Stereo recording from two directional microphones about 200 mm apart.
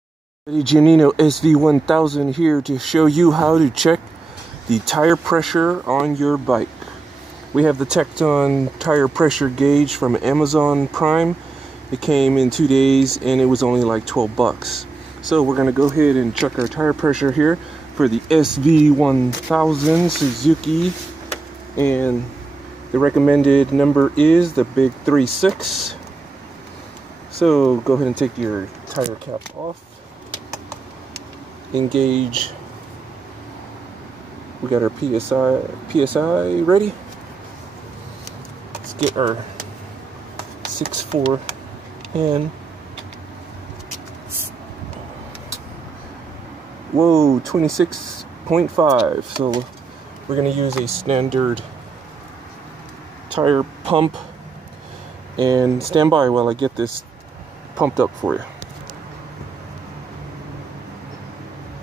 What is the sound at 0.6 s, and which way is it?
Speech, 5° left (ahead or behind).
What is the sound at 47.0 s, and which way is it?
Speech, 15° right (ahead or behind).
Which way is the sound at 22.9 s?
5° right (ahead or behind).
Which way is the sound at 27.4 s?
Centre (ahead or behind).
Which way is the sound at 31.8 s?
25° right (ahead or behind).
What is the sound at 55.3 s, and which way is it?
Speech, 20° right (ahead or behind).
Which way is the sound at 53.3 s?
25° right (ahead or behind).